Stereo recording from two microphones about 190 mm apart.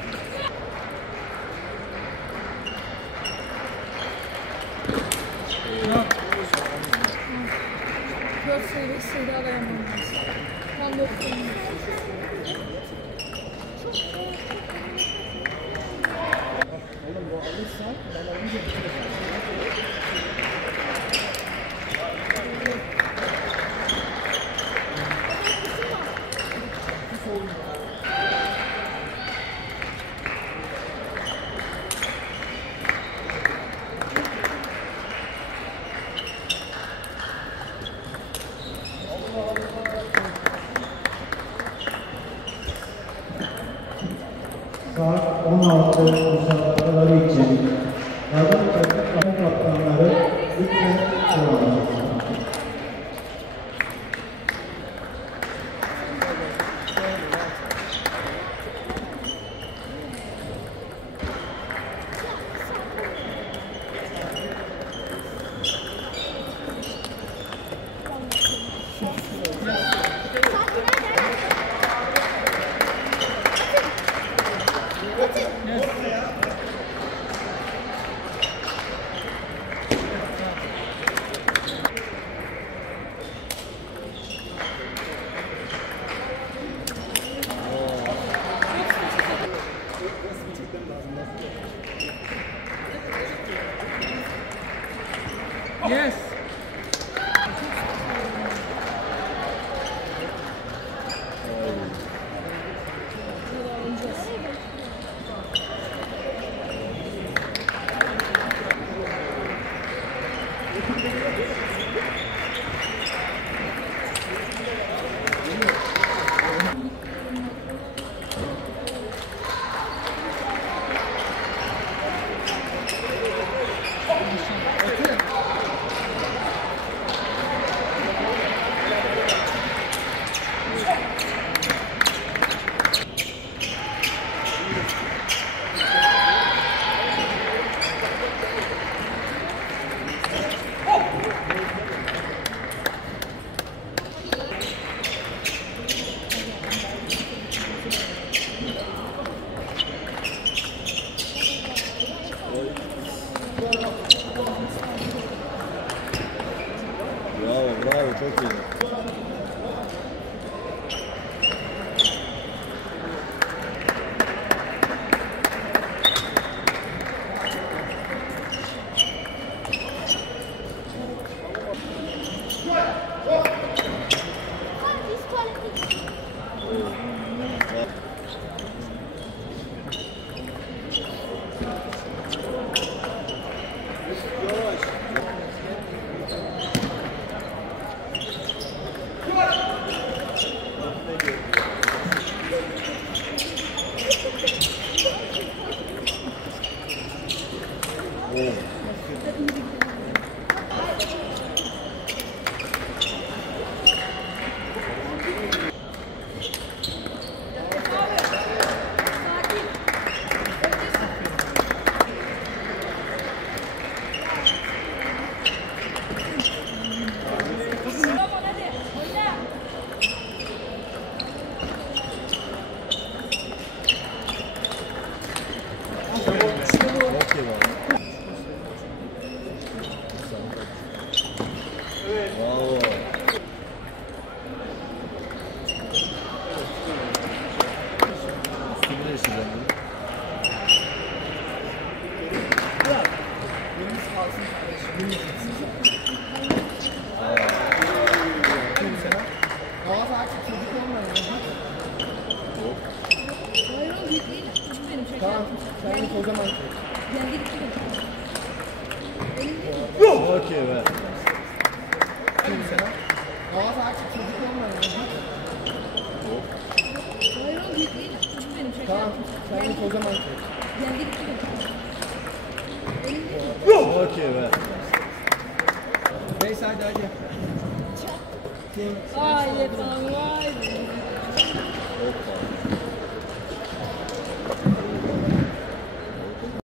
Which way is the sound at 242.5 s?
60° left (ahead or behind).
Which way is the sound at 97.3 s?
65° left (ahead or behind).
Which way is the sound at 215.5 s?
10° left (ahead or behind).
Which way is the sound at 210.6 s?
45° right (ahead or behind).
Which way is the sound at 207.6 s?
50° right (ahead or behind).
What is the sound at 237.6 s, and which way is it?
Ping, 35° left (ahead or behind).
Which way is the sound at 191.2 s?
65° left (ahead or behind).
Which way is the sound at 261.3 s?
35° left (ahead or behind).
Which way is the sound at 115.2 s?
60° left (ahead or behind).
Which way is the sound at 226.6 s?
50° left (ahead or behind).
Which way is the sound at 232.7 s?
50° left (ahead or behind).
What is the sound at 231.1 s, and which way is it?
Basketball bounce, 5° left (ahead or behind).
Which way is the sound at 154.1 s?
5° right (ahead or behind).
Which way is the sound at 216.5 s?
15° left (ahead or behind).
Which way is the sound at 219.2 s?
40° right (ahead or behind).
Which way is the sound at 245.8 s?
15° left (ahead or behind).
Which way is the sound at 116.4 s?
60° left (ahead or behind).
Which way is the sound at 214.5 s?
10° left (ahead or behind).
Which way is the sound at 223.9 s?
10° left (ahead or behind).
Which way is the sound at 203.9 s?
15° left (ahead or behind).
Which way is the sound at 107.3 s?
60° left (ahead or behind).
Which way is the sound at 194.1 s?
35° right (ahead or behind).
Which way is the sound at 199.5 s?
65° left (ahead or behind).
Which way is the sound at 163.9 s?
45° right (ahead or behind).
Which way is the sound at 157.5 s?
50° left (ahead or behind).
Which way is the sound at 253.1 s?
5° left (ahead or behind).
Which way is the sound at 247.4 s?
60° left (ahead or behind).